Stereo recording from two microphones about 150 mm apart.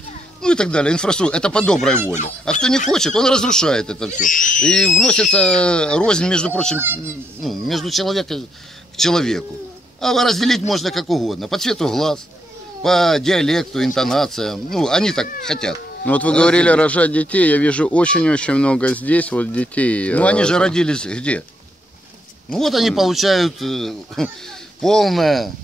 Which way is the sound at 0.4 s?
5° left (ahead or behind).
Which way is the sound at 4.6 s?
5° left (ahead or behind).